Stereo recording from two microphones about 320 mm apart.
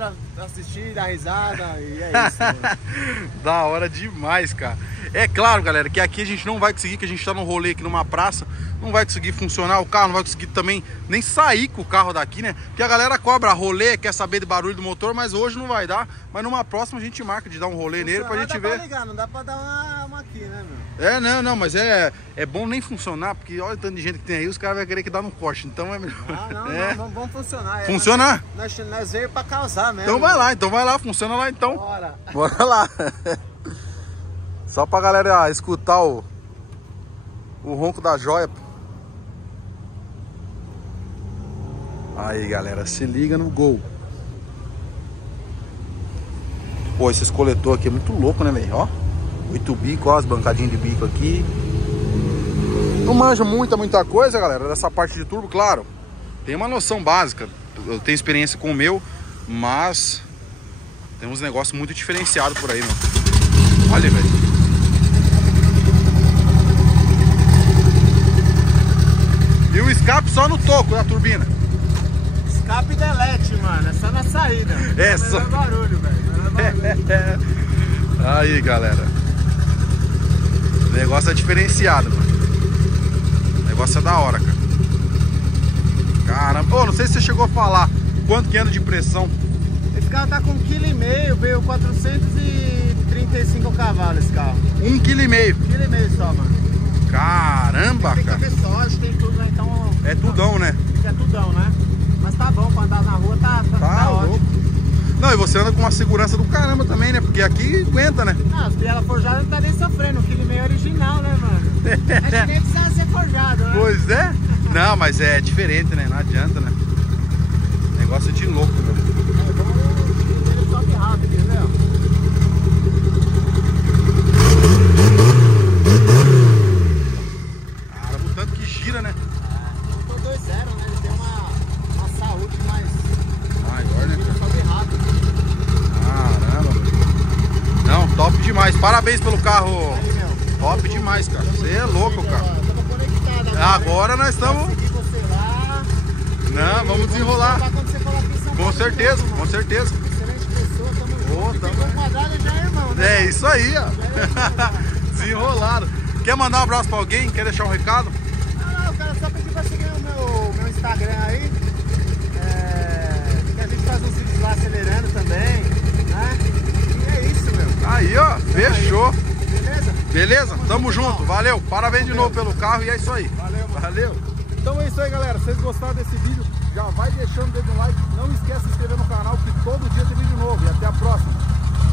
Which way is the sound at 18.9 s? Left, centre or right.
Centre.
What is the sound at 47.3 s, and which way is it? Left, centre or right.
Speech, centre.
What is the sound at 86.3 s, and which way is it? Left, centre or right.
Speech, centre.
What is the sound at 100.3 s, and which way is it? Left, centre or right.
Speech, centre.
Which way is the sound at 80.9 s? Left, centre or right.
Centre.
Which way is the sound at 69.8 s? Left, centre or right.
Centre.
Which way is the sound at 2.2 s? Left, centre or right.
Centre.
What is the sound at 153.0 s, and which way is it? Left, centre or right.
Speech, centre.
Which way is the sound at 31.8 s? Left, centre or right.
Right.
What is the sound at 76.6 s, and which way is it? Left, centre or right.
Speech, centre.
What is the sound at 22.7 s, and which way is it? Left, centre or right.
Speech, centre.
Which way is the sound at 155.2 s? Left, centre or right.
Centre.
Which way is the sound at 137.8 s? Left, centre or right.
Centre.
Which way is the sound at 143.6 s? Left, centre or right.
Centre.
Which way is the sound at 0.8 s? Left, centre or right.
Centre.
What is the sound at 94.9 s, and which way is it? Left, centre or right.
Speech, centre.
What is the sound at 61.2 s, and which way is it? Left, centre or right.
Speech, centre.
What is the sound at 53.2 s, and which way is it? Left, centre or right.
Speech, centre.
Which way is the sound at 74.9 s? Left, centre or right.
Centre.